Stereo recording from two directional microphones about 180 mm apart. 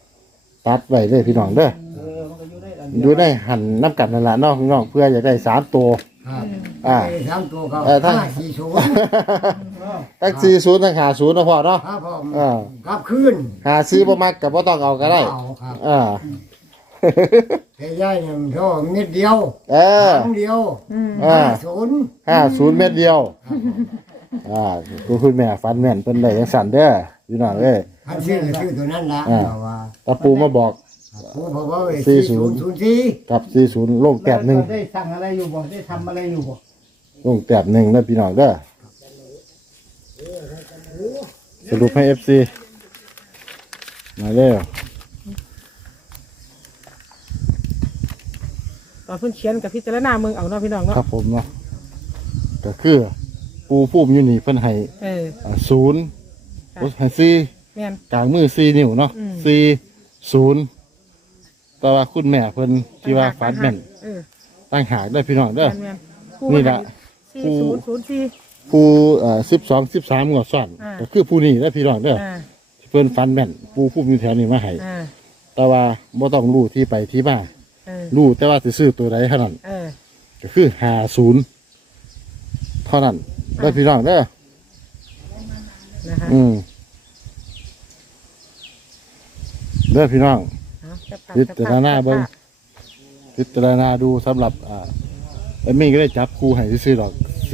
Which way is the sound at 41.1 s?
15° left (ahead or behind).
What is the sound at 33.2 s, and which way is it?
Speech, 25° right (ahead or behind).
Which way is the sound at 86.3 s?
20° right (ahead or behind).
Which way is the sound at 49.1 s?
5° left (ahead or behind).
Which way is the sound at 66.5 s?
35° right (ahead or behind).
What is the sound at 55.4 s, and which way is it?
Speech, 35° right (ahead or behind).